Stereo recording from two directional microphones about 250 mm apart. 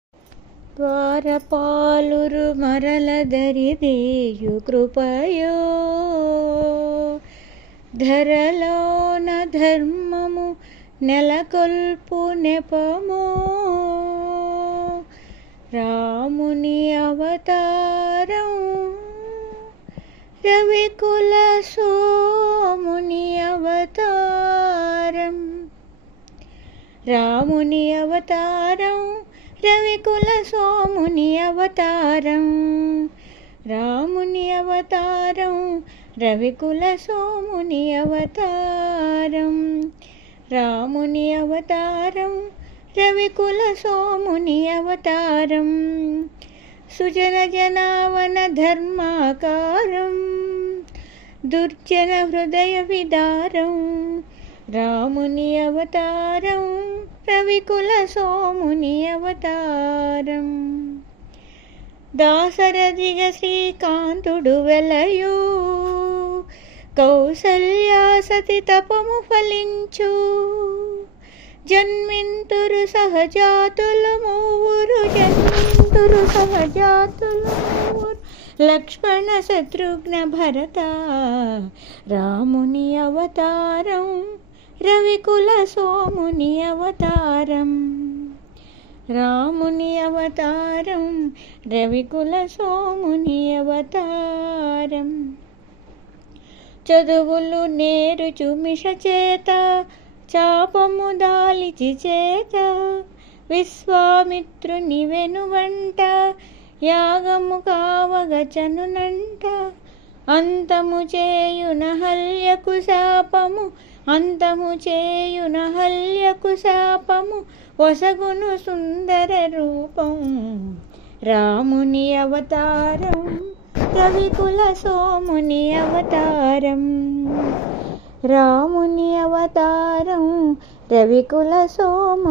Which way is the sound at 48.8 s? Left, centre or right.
Right.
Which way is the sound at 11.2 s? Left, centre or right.
Right.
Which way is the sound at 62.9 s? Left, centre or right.
Right.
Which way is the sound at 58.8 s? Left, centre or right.
Right.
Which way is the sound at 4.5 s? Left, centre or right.
Right.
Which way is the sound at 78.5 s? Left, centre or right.
Right.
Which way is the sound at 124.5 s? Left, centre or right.
Right.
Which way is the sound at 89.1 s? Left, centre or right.
Right.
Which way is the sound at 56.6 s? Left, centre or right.
Right.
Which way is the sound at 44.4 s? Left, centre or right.
Right.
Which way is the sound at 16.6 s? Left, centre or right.
Right.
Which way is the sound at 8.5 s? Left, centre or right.
Right.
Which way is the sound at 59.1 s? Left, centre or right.
Right.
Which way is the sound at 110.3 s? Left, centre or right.
Right.